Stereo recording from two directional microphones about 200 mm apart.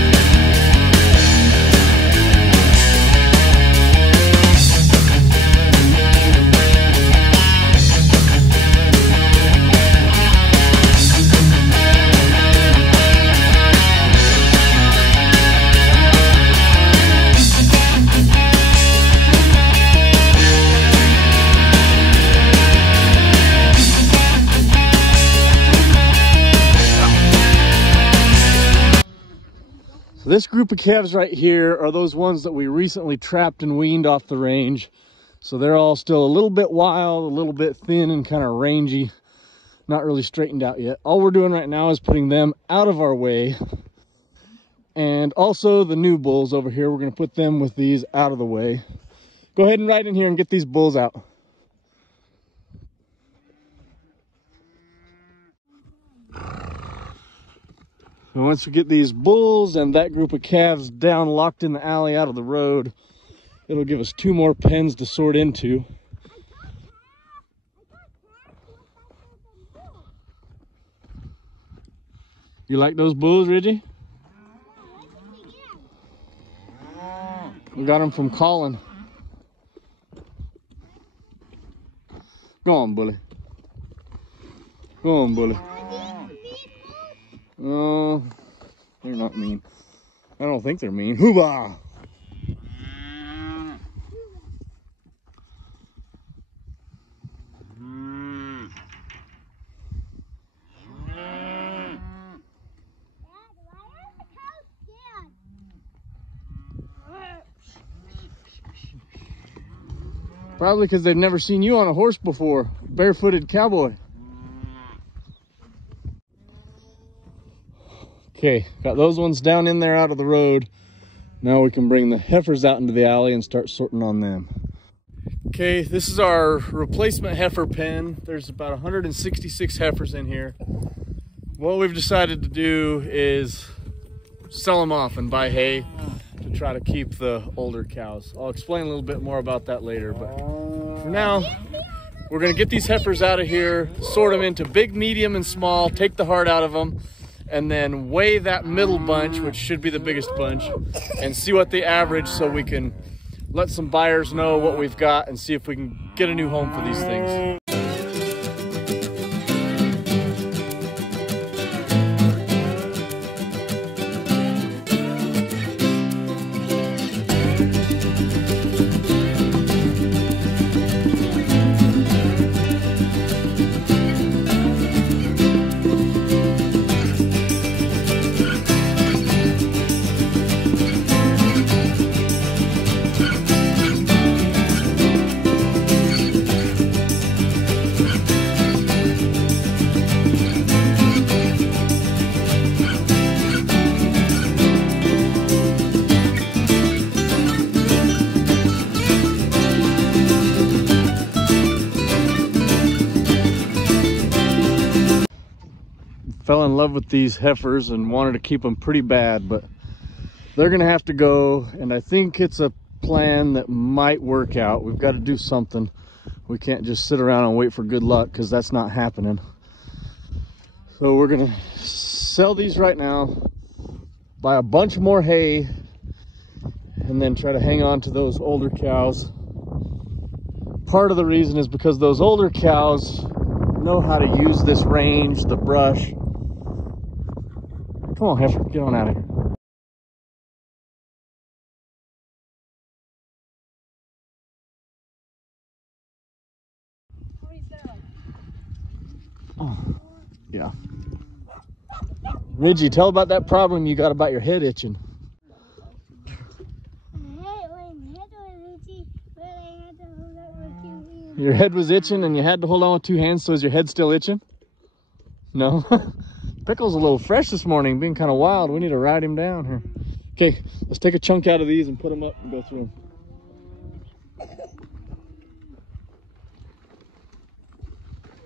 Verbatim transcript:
This group of calves right here are those ones that we recently trapped and weaned off the range. So they're all still a little bit wild, a little bit thin and kind of rangy, not really straightened out yet. All we're doing right now is putting them out of our way. And also the new bulls over here, we're going to put them with these out of the way. Go ahead and ride in here and get these bulls out. And once we get these bulls and that group of calves down, locked in the alley out of the road, it'll give us two more pens to sort into. You like those bulls, Reggie? We got them from Colin. Go on, bully. Go on, bully. Oh, they're not mean. I don't think they're mean. Hoobah! Probably because they've never seen you on a horse before. Barefooted cowboy. Okay, got those ones down in there out of the road. Now we can bring the heifers out into the alley and start sorting on them. Okay, this is our replacement heifer pen. There's about one hundred sixty-six heifers in here. What we've decided to do is sell them off and buy hay to try to keep the older cows. I'll explain a little bit more about that later, but for now, we're gonna get these heifers out of here, sort them into big, medium, and small, take the heart out of them, and then weigh that middle bunch, which should be the biggest bunch, and see what they average so we can let some buyers know what we've got and see if we can get a new home for these things. Fell in love with these heifers and wanted to keep them pretty bad, but they're gonna have to go, and I think it's a plan that might work out. We've got to do something. We can't just sit around and wait for good luck, because that's not happening. So we're gonna sell these right now, buy a bunch more hay, and then try to hang on to those older cows. Part of the reason is because those older cows know how to use this range, the brush. Come on, heifer, get on out of here. Oh, yeah. Reggie, tell about that problem you got about your head itching. Your head was itching and you had to hold on with two hands, so is your head still itching? No? Pickle's a little fresh this morning, being kind of wild. We need to ride him down here. Okay, let's take a chunk out of these and put them up and go through them.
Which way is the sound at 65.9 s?
25° left (ahead or behind).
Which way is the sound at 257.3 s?
Centre (ahead or behind).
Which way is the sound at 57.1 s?
10° left (ahead or behind).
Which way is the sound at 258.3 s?
Centre (ahead or behind).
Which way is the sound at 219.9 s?
20° left (ahead or behind).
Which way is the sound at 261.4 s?
20° left (ahead or behind).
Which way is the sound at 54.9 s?
45° left (ahead or behind).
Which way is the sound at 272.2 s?
35° right (ahead or behind).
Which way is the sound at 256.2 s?
45° left (ahead or behind).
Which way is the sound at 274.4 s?
15° left (ahead or behind).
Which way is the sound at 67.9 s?
15° right (ahead or behind).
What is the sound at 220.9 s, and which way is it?
Speech, 20° left (ahead or behind).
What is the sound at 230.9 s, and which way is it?
Speech, 20° left (ahead or behind).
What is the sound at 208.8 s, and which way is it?
Speech, 15° left (ahead or behind).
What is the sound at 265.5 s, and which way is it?
Speech, 20° left (ahead or behind).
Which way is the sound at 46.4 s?
25° left (ahead or behind).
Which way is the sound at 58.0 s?
10° left (ahead or behind).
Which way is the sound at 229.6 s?
Centre (ahead or behind).